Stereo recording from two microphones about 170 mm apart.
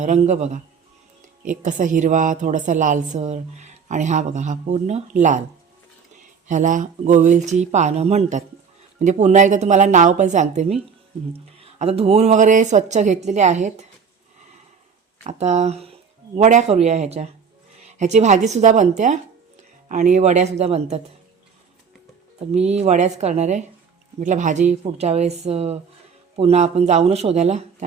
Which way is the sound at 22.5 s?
40° right (ahead or behind).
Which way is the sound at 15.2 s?
40° right (ahead or behind).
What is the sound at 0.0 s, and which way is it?
Speech, 45° right (ahead or behind).